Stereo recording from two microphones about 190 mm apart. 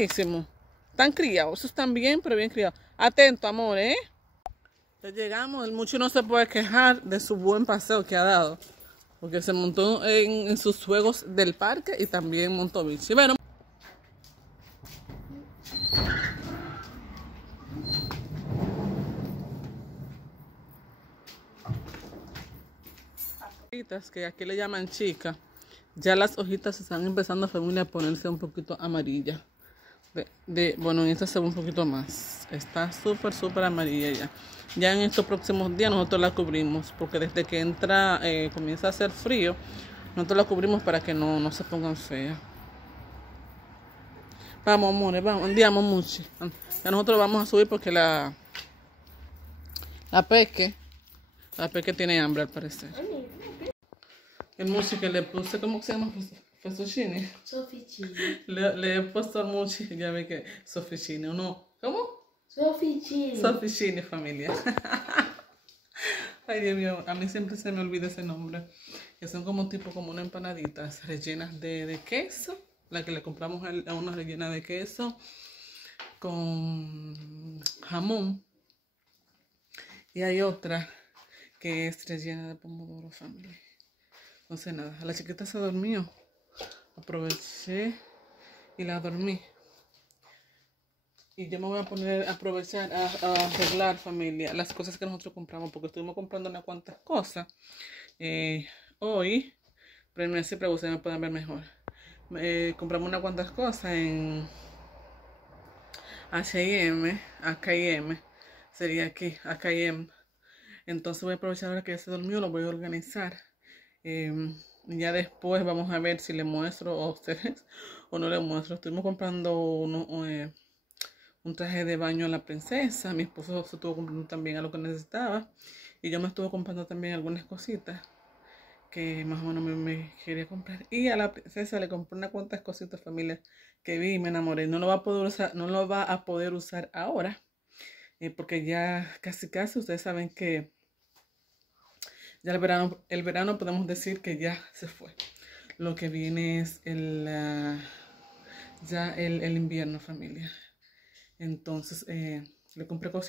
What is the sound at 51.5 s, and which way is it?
Speech, 5° left (ahead or behind).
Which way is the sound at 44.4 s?
5° right (ahead or behind).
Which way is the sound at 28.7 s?
20° left (ahead or behind).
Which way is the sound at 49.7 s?
20° left (ahead or behind).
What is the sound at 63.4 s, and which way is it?
Speech, 5° right (ahead or behind).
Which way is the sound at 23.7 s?
5° left (ahead or behind).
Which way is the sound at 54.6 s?
10° right (ahead or behind).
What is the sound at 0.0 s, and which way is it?
Speech, centre (ahead or behind).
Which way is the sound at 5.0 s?
15° right (ahead or behind).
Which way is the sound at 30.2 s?
5° left (ahead or behind).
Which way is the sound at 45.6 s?
10° left (ahead or behind).